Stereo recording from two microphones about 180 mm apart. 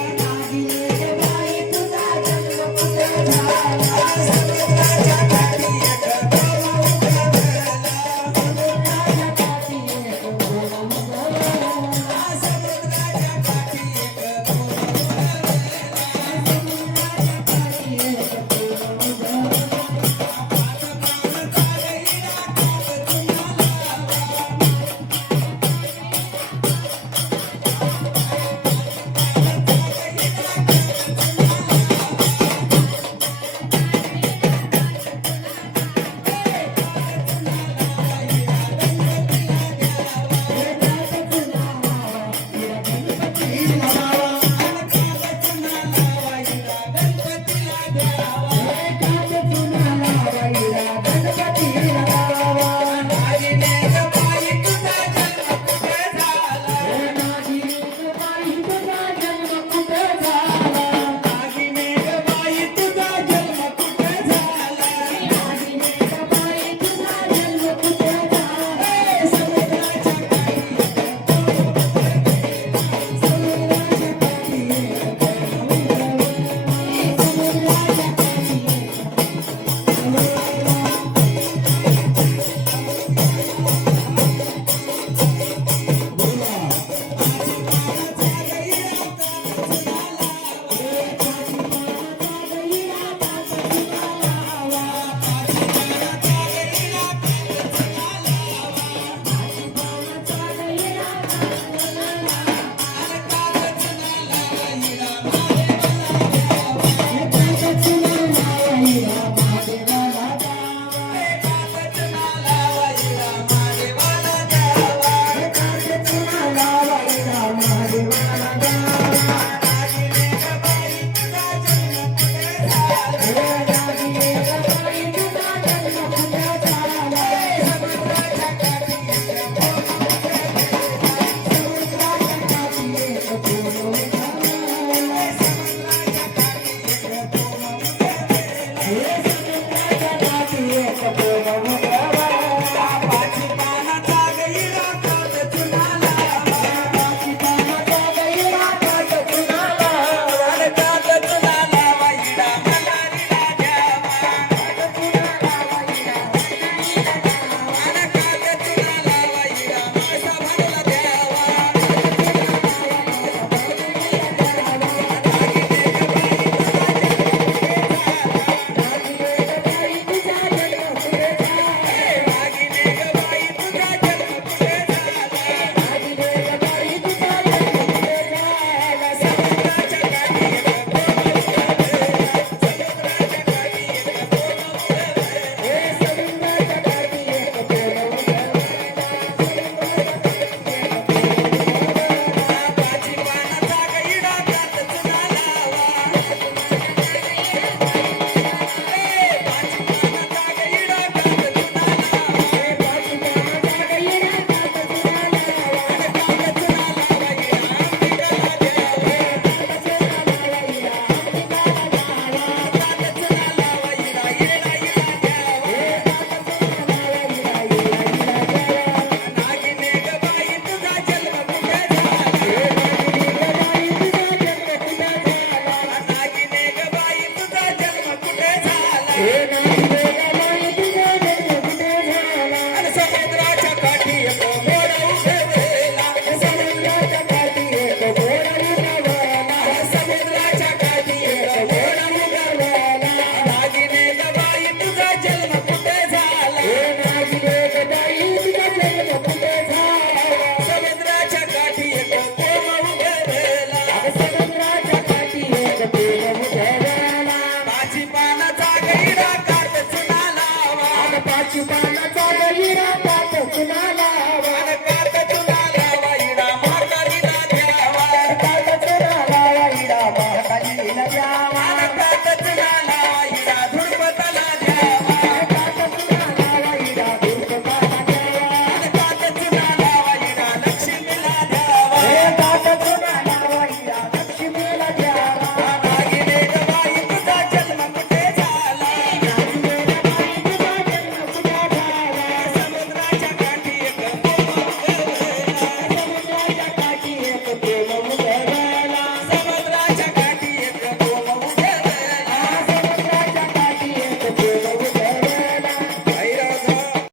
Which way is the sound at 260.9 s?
50° left (ahead or behind).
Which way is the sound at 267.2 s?
80° left.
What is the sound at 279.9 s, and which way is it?
Music, 50° left (ahead or behind).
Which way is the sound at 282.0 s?
45° left (ahead or behind).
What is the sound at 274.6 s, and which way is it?
Music, 55° left (ahead or behind).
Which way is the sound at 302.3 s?
50° left (ahead or behind).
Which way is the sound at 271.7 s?
55° left (ahead or behind).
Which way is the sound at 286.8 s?
45° left (ahead or behind).